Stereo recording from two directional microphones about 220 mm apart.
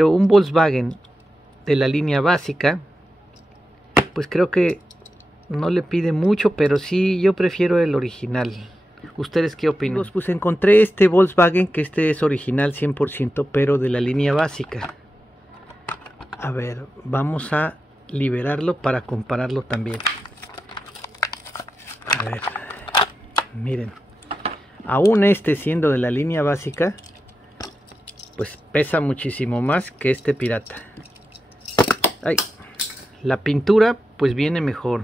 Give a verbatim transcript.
Un Volkswagen de la línea básica, pues creo que no le pide mucho, pero sí yo prefiero el original. ¿Ustedes qué opinan? Pues encontré este Volkswagen, que este es original cien por ciento, pero de la línea básica. A ver, vamos a liberarlo para compararlo también. A ver, miren, aún este siendo de la línea básica, pues pesa muchísimo más que este pirata. Ay, la pintura pues viene mejor.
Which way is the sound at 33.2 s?
Centre (ahead or behind).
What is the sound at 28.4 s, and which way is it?
Speech, 5° left (ahead or behind).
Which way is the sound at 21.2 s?
15° left (ahead or behind).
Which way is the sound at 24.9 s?
10° left (ahead or behind).